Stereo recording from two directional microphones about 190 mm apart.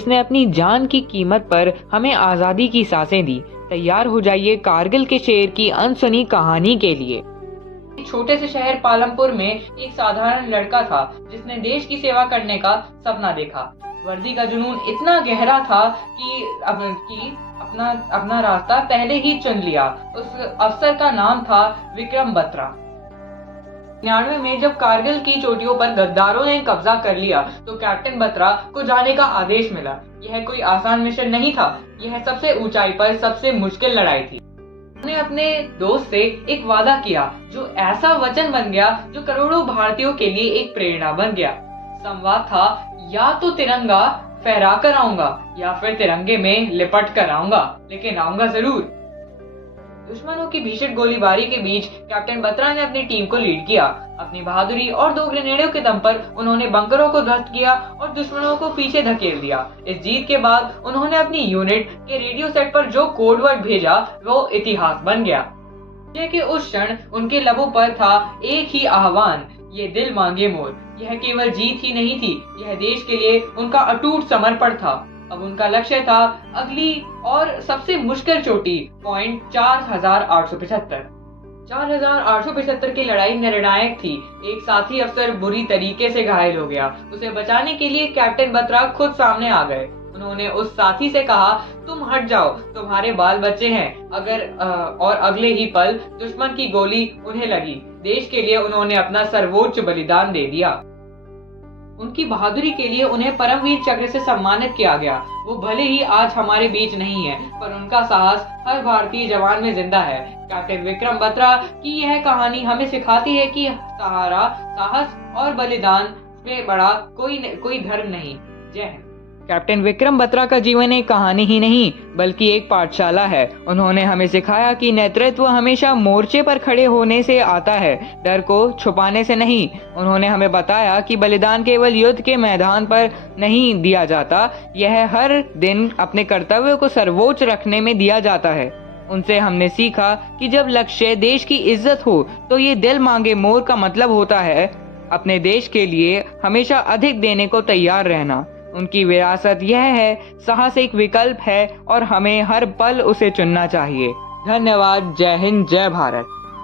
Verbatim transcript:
उसने अपनी जान की कीमत पर हमें आज़ादी की सांसें दी। तैयार हो जाइए कारगिल के शेर की अनसुनी कहानी के लिए। छोटे से शहर पालमपुर में एक साधारण लड़का था जिसने देश की सेवा करने का सपना देखा। वर्दी का जुनून इतना गहरा था कि, अप, कि अपना अपना रास्ता पहले ही चुन लिया। उस अफसर का नाम था विक्रम बत्रा। निन्यानवे में जब कारगिल की चोटियों पर गद्दारों ने कब्जा कर लिया तो कैप्टन बत्रा को जाने का आदेश मिला। यह कोई आसान मिशन नहीं था, यह सबसे ऊंचाई पर सबसे मुश्किल लड़ाई थी। उन्होंने अपने दोस्त से एक वादा किया जो ऐसा वचन बन गया जो करोड़ों भारतीयों के लिए एक प्रेरणा बन गया। संवाद था, या तो तिरंगा फहरा कर आऊंगा या फिर तिरंगे में लिपट कर आऊंगा, लेकिन आऊंगा जरूर। दुश्मनों की भीषण गोलीबारी के बीच कैप्टन बत्रा ने अपनी टीम को लीड किया। अपनी बहादुरी और दो ग्रेनेडों के दम पर उन्होंने बंकरों को ध्वस्त किया और दुश्मनों को पीछे धकेल दिया। इस जीत के बाद उन्होंने अपनी यूनिट के रेडियो सेट पर जो कोड वर्ड भेजा वो इतिहास बन गया। कि उस क्षण उनके लबों पर था एक ही आह्वान, ये दिल मांगे मोर। यह केवल जीत ही नहीं थी, यह देश के लिए उनका अटूट समर्पण था। अब उनका लक्ष्य था अगली और सबसे मुश्किल चोटी पॉइंट चार हजार आठ सौ पचहत्तर। चार हजार आठ सौ पचहत्तर की लड़ाई निर्णायक थी। एक साथी अफसर बुरी तरीके से घायल हो गया। उसे बचाने के लिए कैप्टन बत्रा खुद सामने आ गए। उन्होंने उस साथी से कहा, तुम हट जाओ, तुम्हारे बाल बच्चे हैं। अगर आ, और अगले ही पल दुश्मन की गोली उन्हें लगी। देश के लिए उन्होंने अपना सर्वोच्च बलिदान दे दिया। उनकी बहादुरी के लिए उन्हें परमवीर चक्र से सम्मानित किया गया। वो भले ही आज हमारे बीच नहीं है, पर उनका साहस हर भारतीय जवान में जिंदा है। कैप्टन विक्रम बत्रा की यह कहानी हमें सिखाती है कि सहारा, साहस और बलिदान से बड़ा कोई कोई धर्म नहीं। जय हिंद। कैप्टन विक्रम बत्रा का जीवन एक कहानी ही नहीं बल्कि एक पाठशाला है। उन्होंने हमें सिखाया कि नेतृत्व हमेशा मोर्चे पर खड़े होने से आता है, डर को छुपाने से नहीं। उन्होंने हमें बताया कि बलिदान केवल युद्ध के मैदान पर नहीं दिया जाता, यह हर दिन अपने कर्तव्य को सर्वोच्च रखने में दिया जाता है। उनसे हमने सीखा कि जब लक्ष्य देश की इज्जत हो तो ये दिल मांगे मोर का मतलब होता है अपने देश के लिए हमेशा अधिक देने को तैयार रहना। उनकी विरासत यह है, साहस एक विकल्प है और हमें हर पल उसे चुनना चाहिए। धन्यवाद। जय हिंद, जय भारत।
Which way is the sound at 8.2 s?
25° right (ahead or behind).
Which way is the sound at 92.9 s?
30° right (ahead or behind).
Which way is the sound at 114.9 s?
30° right (ahead or behind).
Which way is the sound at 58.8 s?
30° right (ahead or behind).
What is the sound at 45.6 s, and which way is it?
A woman's voice, 30° right (ahead or behind).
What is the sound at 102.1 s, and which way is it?
Speech, 25° right (ahead or behind).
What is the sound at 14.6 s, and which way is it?
Speech, 25° right (ahead or behind).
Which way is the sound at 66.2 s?
30° right (ahead or behind).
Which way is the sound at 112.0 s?
30° right (ahead or behind).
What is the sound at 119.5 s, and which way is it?
Speech, 35° left (ahead or behind).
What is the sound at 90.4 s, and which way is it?
Speech, 25° right (ahead or behind).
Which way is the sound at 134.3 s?
40° left (ahead or behind).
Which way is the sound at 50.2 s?
25° right (ahead or behind).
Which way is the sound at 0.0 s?
30° left (ahead or behind).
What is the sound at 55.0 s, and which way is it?
A woman's voice, 25° right (ahead or behind).